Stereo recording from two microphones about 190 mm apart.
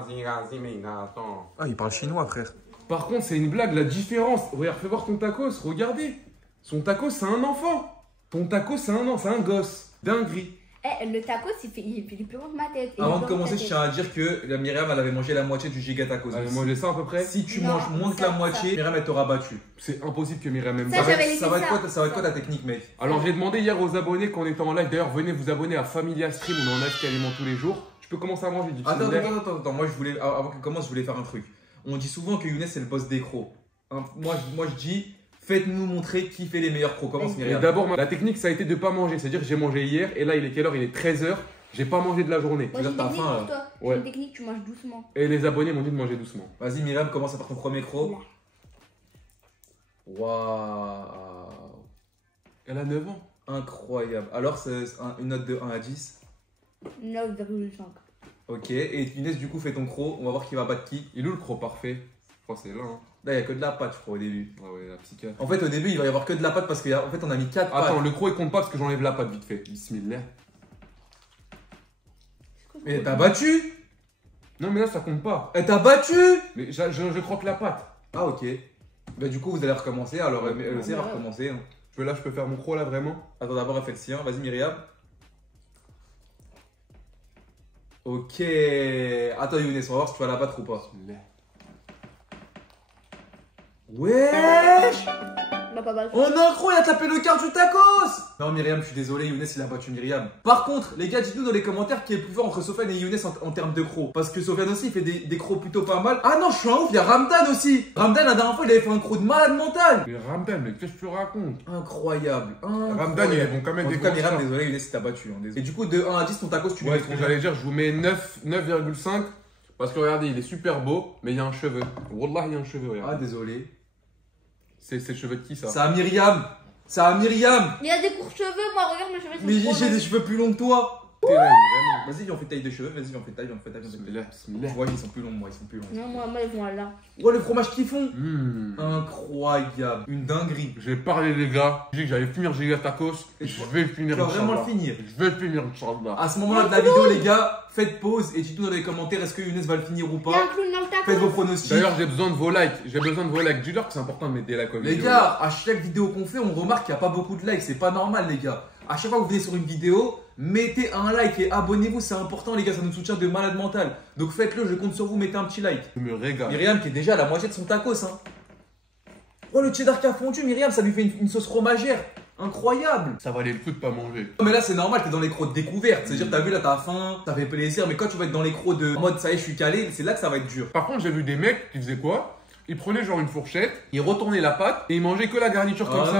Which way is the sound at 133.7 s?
Centre (ahead or behind).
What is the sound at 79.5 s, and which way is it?
Speech, 20° left (ahead or behind).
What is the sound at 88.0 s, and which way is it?
Speech, 20° left (ahead or behind).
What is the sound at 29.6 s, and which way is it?
Speech, 20° left (ahead or behind).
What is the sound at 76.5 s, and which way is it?
Speech, centre (ahead or behind).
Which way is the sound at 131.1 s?
Centre (ahead or behind).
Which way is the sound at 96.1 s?
20° left (ahead or behind).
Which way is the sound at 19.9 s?
Centre (ahead or behind).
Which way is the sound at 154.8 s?
20° left (ahead or behind).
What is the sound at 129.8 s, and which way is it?
Speech, 20° left (ahead or behind).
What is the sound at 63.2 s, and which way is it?
Speech, 20° left (ahead or behind).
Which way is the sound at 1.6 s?
15° left (ahead or behind).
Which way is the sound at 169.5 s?
20° left (ahead or behind).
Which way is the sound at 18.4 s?
20° left (ahead or behind).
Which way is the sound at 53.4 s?
15° left (ahead or behind).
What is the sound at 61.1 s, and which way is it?
Speech, centre (ahead or behind).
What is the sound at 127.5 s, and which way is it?
Speech, 5° left (ahead or behind).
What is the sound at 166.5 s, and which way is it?
Speech, 20° left (ahead or behind).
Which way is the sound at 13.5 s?
15° left (ahead or behind).